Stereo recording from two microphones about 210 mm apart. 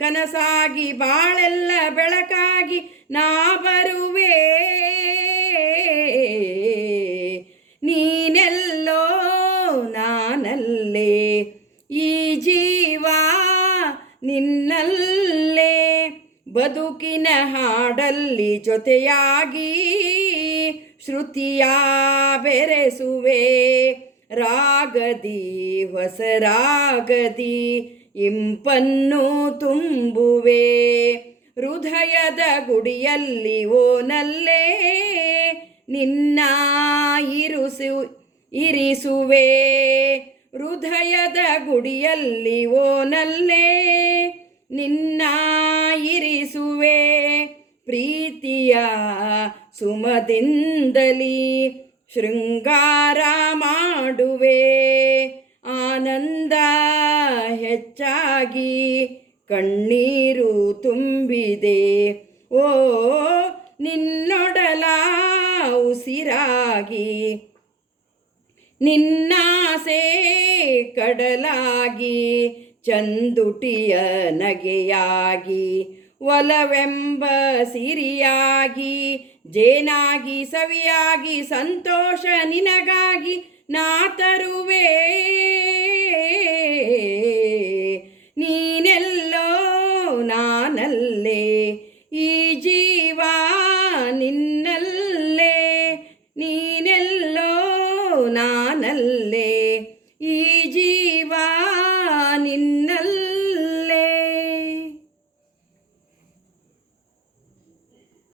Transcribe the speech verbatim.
ಕನಸಾಗಿ ಬಾಳೆಲ್ಲ ಬೆಳಕಾಗಿ ನಾ ಬರುವೆ. ನೀನೆಲ್ಲೋ ನಾನಲ್ಲೇ, ಈ ಜೀವ ನಿನ್ನಲ್ಲೇ, ಬದುಕಿನ ಹಾಡಲ್ಲಿ ಜೊತೆಯಾಗಿ ಶ್ರುತಿಯ ಬೆರೆಸುವೆ. ರಾಗದಿ ಹೊಸ ರಾಗದಿ ಇಂಪನ್ನು ತುಂಬುವೆ. ಹೃದಯದ ಗುಡಿಯಲ್ಲಿ ಓನಲ್ಲೇ ನಿನ್ನ ಇರಿಸು ಇರಿಸುವೆ. ಹೃದಯದ ಗುಡಿಯಲ್ಲಿ ಓನಲ್ಲೇ ನಿನ್ನ ಇರಿಸುವೆ. ಪ್ರೀತಿಯ ಸುಮದಿಂದಲಿ ಶೃಂಗಾರ ಮಾಡುವೆ. ಆನಂದ ಹೆಚ್ಚಾಗಿ ಕಣ್ಣೀರು ತುಂಬಿದೆ. ಓ ನಿನ್ನೊಡಲ ಉಸಿರಾಗಿ ನಿನ್ನಾಸೆ ಕಡಲಾಗಿ ಚಂದುಟಿಯ ನಗೆಯಾಗಿ ಒಲವೆಂಬ ಸಿರಿಯಾಗಿ ಜೇನಾಗಿ ಸವಿಯಾಗಿ ಸಂತೋಷ ನಿನಗಾಗಿ ನಾ ತರುವೆ. ನೀನೆಲ್ಲೋ ನಾನಲ್ಲೇ, ಈ ಜೀವ ನಿನ್ನಲ್ಲೇ. ನೀನೆಲ್ಲೋ ನಾನಲ್ಲೇ, ಈ ಜೀವ ನಿನ್ನಲ್ಲೇ.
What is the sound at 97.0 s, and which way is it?
Singing, 85° left.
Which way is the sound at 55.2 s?
85° left.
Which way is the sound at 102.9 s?
15° left (ahead or behind).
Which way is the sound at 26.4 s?
85° left.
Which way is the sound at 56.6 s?
90° left.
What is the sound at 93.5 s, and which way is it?
Singing, 90° left.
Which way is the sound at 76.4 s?
80° left.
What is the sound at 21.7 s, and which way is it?
Music, 90° left.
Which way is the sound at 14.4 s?
80° left.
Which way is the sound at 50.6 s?
10° left (ahead or behind).